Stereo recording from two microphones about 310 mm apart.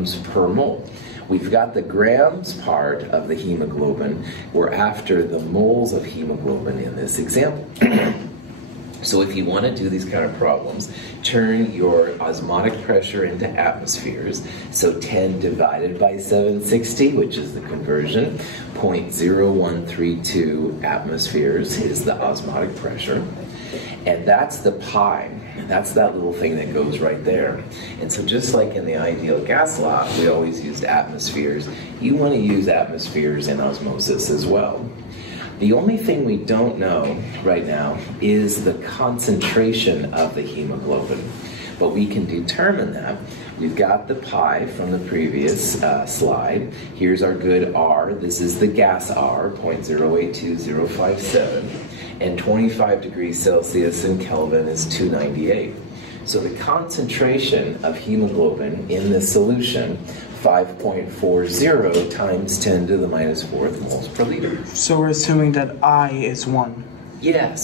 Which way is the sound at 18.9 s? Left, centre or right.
Right.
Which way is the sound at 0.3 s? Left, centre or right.
Right.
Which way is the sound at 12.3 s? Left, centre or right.
Right.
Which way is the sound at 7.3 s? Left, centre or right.
Right.